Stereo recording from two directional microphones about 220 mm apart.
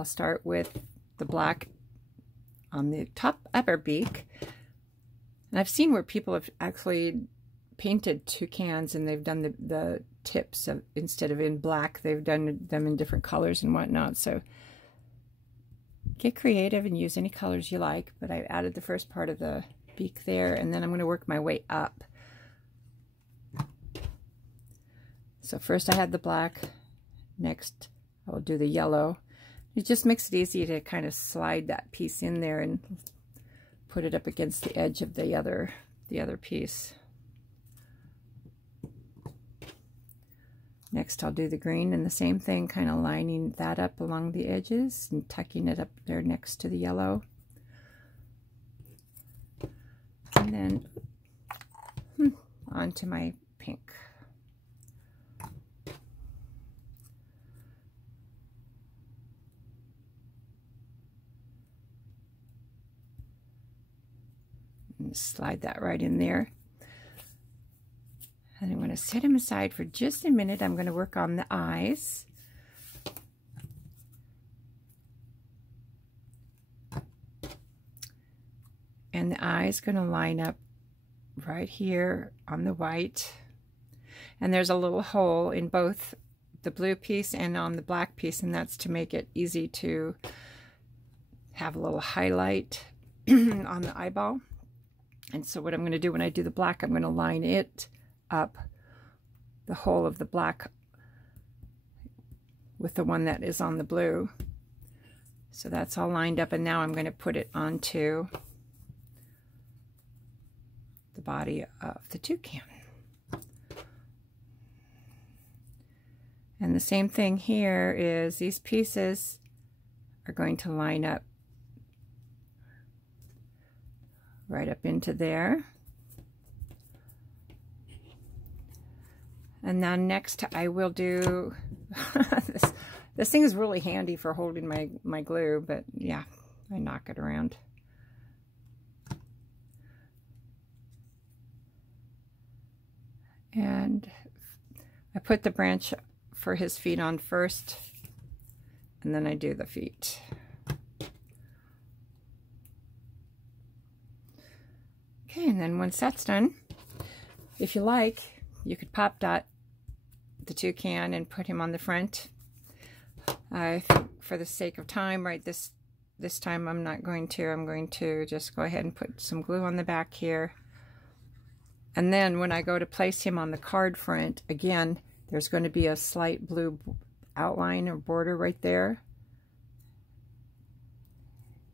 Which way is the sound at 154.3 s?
5° right (ahead or behind).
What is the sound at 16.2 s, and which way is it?
Speech, 35° left (ahead or behind).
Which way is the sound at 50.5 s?
5° left (ahead or behind).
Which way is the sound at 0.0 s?
15° left (ahead or behind).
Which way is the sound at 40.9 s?
10° left (ahead or behind).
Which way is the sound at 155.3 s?
5° right (ahead or behind).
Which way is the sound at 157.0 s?
20° left (ahead or behind).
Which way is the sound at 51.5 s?
15° left (ahead or behind).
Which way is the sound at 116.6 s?
Centre (ahead or behind).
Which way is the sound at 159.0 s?
5° left (ahead or behind).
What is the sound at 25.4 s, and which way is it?
Speech, 20° left (ahead or behind).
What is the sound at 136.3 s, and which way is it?
Speech, centre (ahead or behind).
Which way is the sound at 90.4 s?
Centre (ahead or behind).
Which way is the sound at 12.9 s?
20° left (ahead or behind).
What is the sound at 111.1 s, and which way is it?
Speech, centre (ahead or behind).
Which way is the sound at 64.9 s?
Centre (ahead or behind).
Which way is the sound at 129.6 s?
Centre (ahead or behind).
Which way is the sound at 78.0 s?
Centre (ahead or behind).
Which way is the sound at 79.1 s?
Centre (ahead or behind).